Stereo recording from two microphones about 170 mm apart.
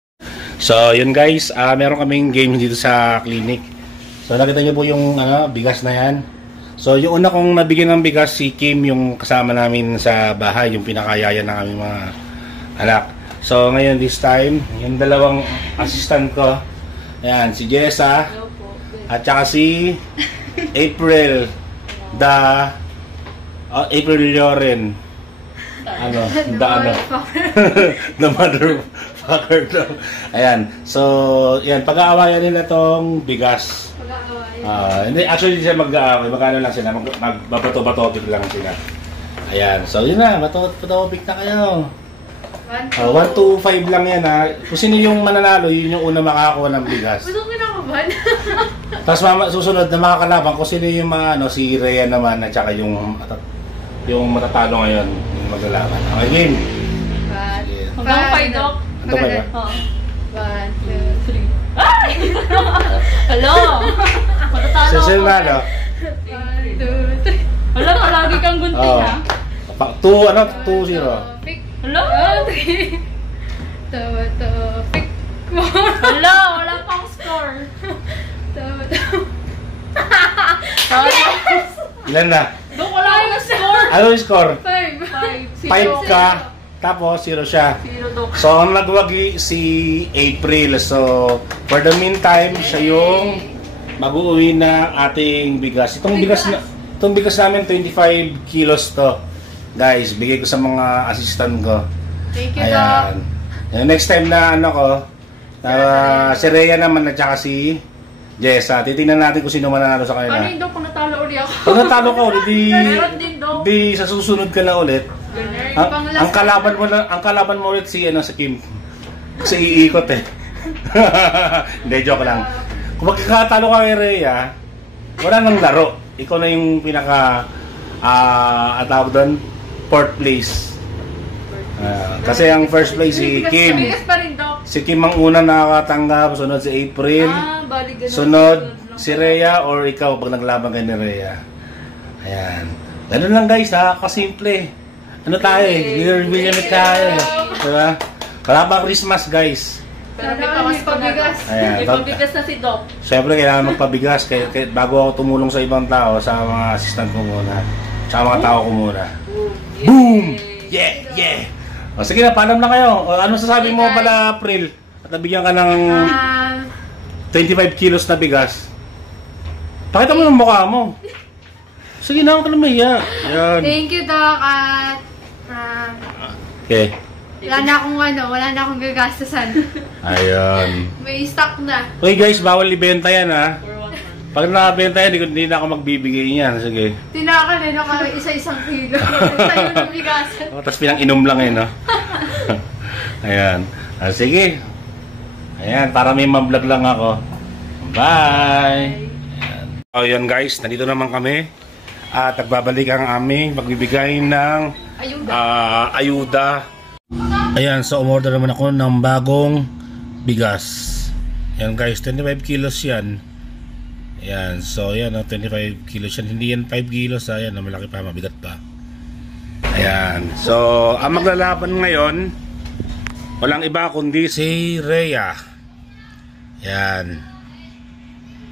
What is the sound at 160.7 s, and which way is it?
A woman's voice, 15° left (ahead or behind).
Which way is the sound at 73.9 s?
Centre (ahead or behind).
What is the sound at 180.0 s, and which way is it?
A woman's voice, 20° left (ahead or behind).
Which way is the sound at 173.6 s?
5° right (ahead or behind).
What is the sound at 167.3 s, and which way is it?
A man's voice, 20° left (ahead or behind).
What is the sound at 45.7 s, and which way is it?
A man's voice, 20° left (ahead or behind).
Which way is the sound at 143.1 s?
15° left (ahead or behind).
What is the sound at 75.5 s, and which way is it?
A woman's voice, centre (ahead or behind).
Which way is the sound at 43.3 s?
25° left (ahead or behind).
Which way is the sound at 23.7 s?
15° left (ahead or behind).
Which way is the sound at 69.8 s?
20° left (ahead or behind).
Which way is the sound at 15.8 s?
20° left (ahead or behind).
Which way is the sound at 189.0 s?
10° left (ahead or behind).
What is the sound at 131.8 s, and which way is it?
Speech, 15° left (ahead or behind).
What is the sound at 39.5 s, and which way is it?
Speech, 30° left (ahead or behind).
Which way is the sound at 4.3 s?
25° left (ahead or behind).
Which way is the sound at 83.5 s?
10° left (ahead or behind).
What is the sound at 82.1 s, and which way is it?
Speech, 20° left (ahead or behind).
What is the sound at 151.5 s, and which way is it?
Speech, 15° left (ahead or behind).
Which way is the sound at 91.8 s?
20° left (ahead or behind).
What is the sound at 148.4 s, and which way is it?
Speech, 15° left (ahead or behind).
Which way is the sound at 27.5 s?
15° left (ahead or behind).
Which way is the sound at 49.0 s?
25° left (ahead or behind).